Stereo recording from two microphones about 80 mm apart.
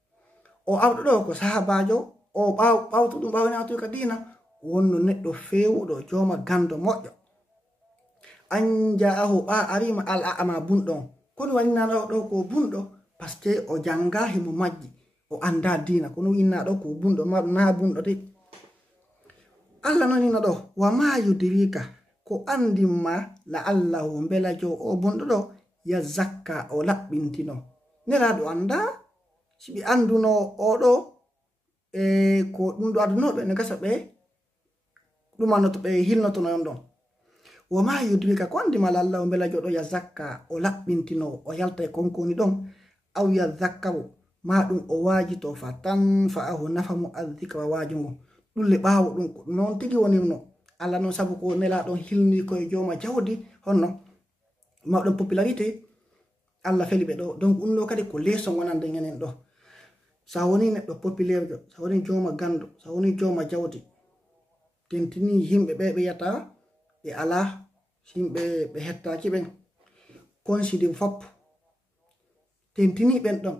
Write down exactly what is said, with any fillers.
o awɗo ko sahabajo o ɓaw ɓawto ɗum ɓawnatu ka dina wonno neɗɗo fewuɗo joma gando moƴƴo an ja'ahu ɓa arima al a'ma bunɗon kono waninano ɗo ko bunɗo paske o jangahi mo majji o anda dina kono inna ɗo ko bunɗo na bunɗo de Allah nonina ɗo wa ma yudirika ko andimma la allahu bela jo o bunɗo ɗo ya zakka o laɓɓintino neraɗo anda siɓi anduno oɗo e ko ɗum ɗo adunoɓe ne gasa ɓe ɗumanoto ɓe hilnotono yon ɗon wa ma yudrika ko andima la allahu bela jo ɗo ya zakka o laɓɓintino o yalta e konkoni ɗon aw ya zakkawo ma ɗum o wajito fa tan fa ahu nafa mo azzikra wajungo ɗulle ɓawo ɗum ko non tigi wonirno Allah non sabu ko nelaɗon hilni koye joma jawdi honno mawɗon popularité Allah feli ɓe ɗo donc ɗum ɗo kadi ko leeso wonande enen ɗo sa woni neɗɗo populaire jo sa woni joma gando sa woni joma jawdi tentini yimɓe ɓe ɓe yata ɓe ala yimɓe ɓe hettaki ɓen considére fop tentini ɓen ɗon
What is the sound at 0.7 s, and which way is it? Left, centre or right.
Speech, centre.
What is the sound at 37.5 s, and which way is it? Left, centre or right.
Speech, centre.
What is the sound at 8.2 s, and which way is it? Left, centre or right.
Speech, centre.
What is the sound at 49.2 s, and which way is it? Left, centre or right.
Speech, centre.